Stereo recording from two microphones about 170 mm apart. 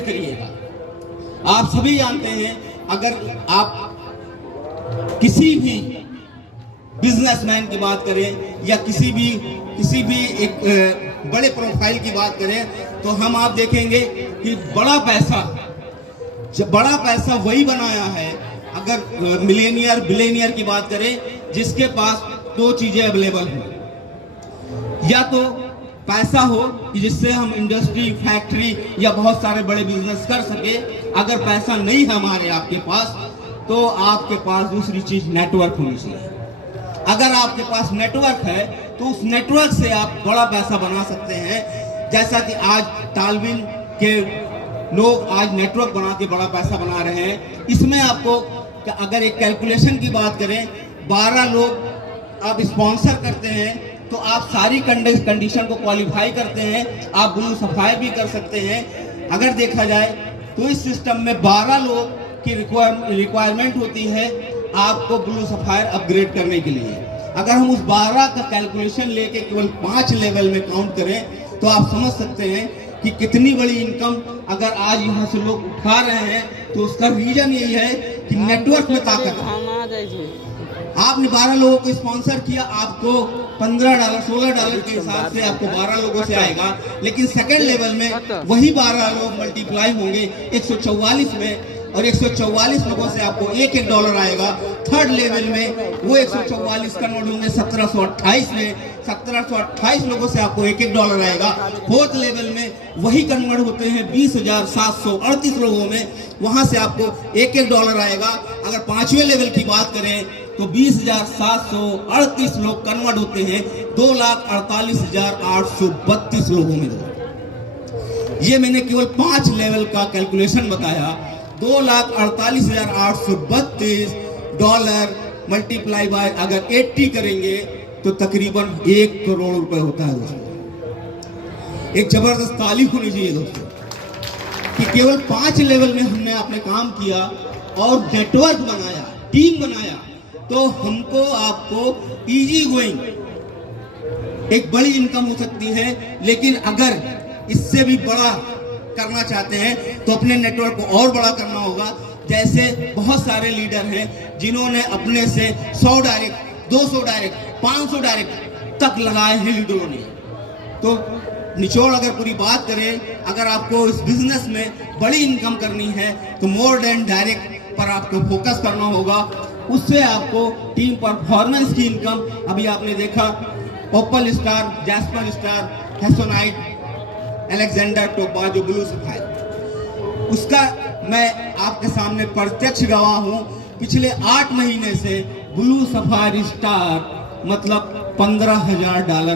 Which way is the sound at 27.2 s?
40° left (ahead or behind).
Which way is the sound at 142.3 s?
45° left (ahead or behind).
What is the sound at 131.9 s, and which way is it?
A man's voice, 55° left (ahead or behind).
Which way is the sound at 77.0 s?
45° left (ahead or behind).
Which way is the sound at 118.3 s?
50° left (ahead or behind).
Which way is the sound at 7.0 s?
40° left (ahead or behind).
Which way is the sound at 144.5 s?
50° left (ahead or behind).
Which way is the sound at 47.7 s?
40° left (ahead or behind).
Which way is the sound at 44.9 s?
45° left (ahead or behind).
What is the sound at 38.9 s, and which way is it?
A man's voice, 40° left (ahead or behind).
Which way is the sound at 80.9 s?
50° left (ahead or behind).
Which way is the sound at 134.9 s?
50° left (ahead or behind).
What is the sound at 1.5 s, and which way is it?
A man's voice, 40° left (ahead or behind).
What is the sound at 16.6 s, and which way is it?
A man's voice, 45° left (ahead or behind).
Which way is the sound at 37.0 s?
40° left (ahead or behind).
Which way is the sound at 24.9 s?
45° left (ahead or behind).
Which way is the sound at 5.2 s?
40° left (ahead or behind).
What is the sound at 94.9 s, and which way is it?
A man's voice, 50° left (ahead or behind).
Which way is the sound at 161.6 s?
50° left (ahead or behind).